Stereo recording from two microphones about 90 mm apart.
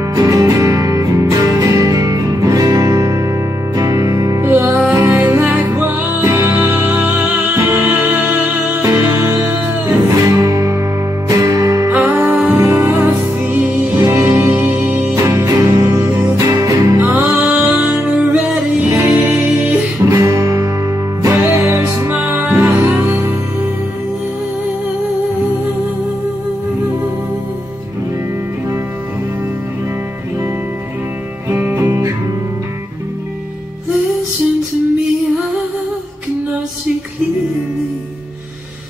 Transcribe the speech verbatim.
Listen to me, I cannot see clearly.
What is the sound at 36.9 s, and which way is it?
Music, 5° right (ahead or behind).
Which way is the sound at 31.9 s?
40° right (ahead or behind).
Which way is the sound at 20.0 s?
35° right (ahead or behind).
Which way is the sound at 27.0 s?
30° right (ahead or behind).